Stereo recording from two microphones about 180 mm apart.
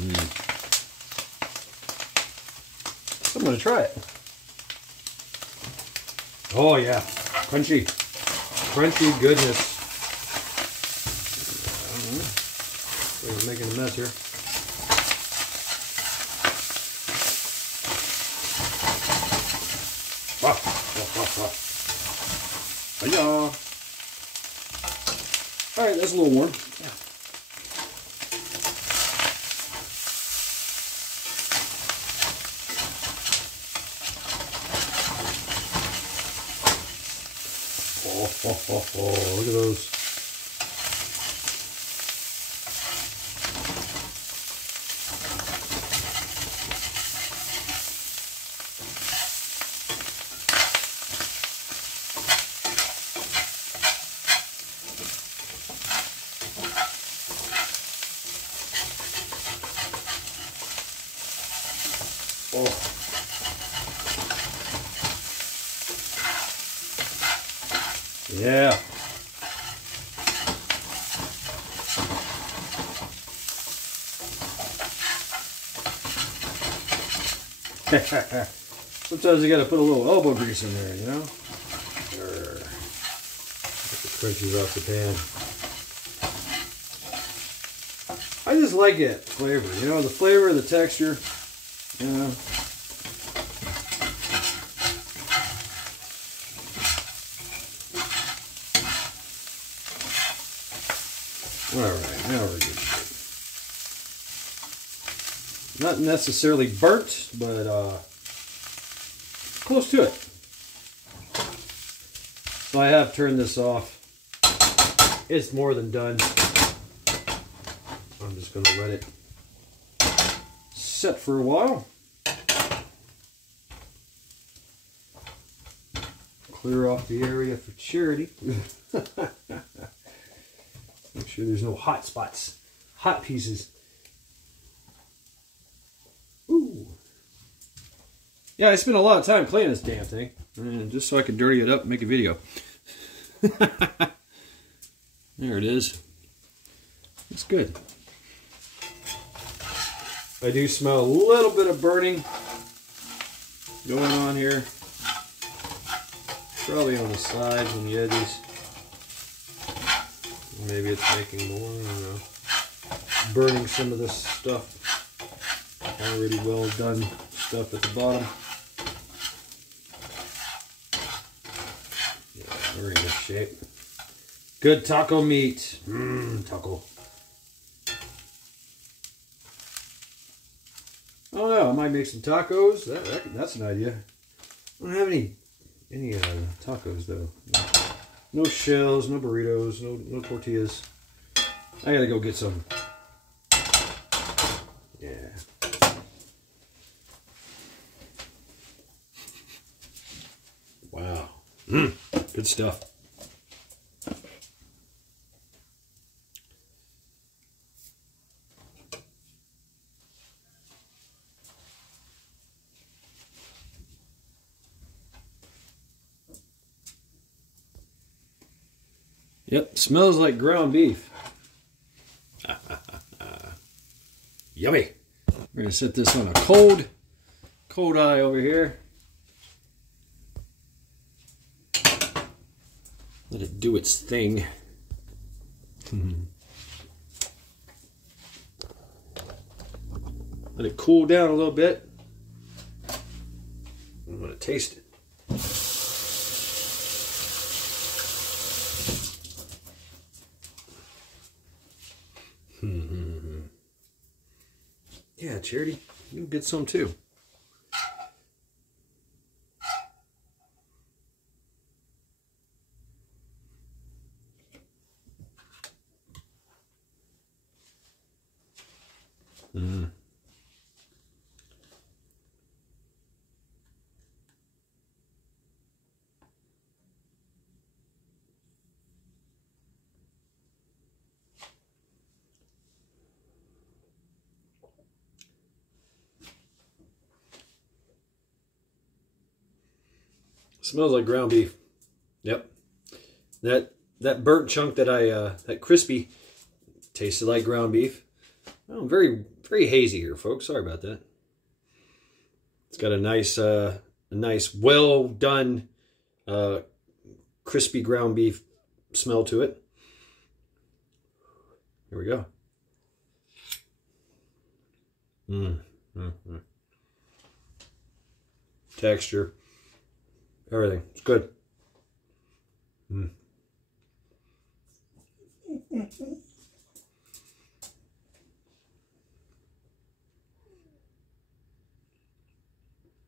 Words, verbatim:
Mm. I'm going to try it. Oh yeah, crunchy, crunchy goodness. I'm making a mess here. Wow, wow, wow, wow. Hi-ya. All right, that's a little warm. Yeah. Oh, oh, oh, oh, look at those. Oh. Yeah. Sometimes you gotta put a little elbow grease in there, you know? Get the crunchies off the pan. I just like it flavor, you know, the flavor, the texture. Yeah. All right, now we're good. Not necessarily burnt, but uh, close to it. So I have turned this off. It's more than done. I'm just going to let it set for a while. Clear off the area for charity. Make sure there's no hot spots, hot pieces. Ooh. Yeah, I spent a lot of time cleaning this damn thing, and just so I could dirty it up and make a video. There it is. It's good. I do smell a little bit of burning going on here. Probably on the sides and the edges. Maybe it's making more, I don't know. Burning some of this stuff. Already well done stuff at the bottom. Yeah, we're in good shape. Good taco meat. Mmm, taco. I don't know. I might make some tacos. That, that, that's an idea. I don't have any any uh, tacos though. No. no shells, no burritos, no no tortillas. I gotta go get some. Yeah. Wow. Mm, good stuff. Yep, smells like ground beef. Yummy. We're gonna set this on a cold, cold eye over here. Let it do its thing. Let it cool down a little bit. I'm gonna taste it. Yeah, Charity, you'll get some too. Mm. Smells like ground beef. Yep. That that burnt chunk that I uh, that crispy tasted like ground beef. Oh, very very hazy here, folks. Sorry about that. It's got a nice uh, a nice well done uh, crispy ground beef smell to it. Here we go. Mm, mm, mm. Texture. Everything. It's good. Mm.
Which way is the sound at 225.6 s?
50° right (ahead or behind).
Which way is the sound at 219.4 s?
55° right (ahead or behind).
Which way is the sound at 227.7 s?
60° right (ahead or behind).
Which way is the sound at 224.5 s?
55° right (ahead or behind).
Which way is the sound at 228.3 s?
35° right (ahead or behind).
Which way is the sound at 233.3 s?
30° right (ahead or behind).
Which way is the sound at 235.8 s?
Centre (ahead or behind).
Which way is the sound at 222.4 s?
50° right (ahead or behind).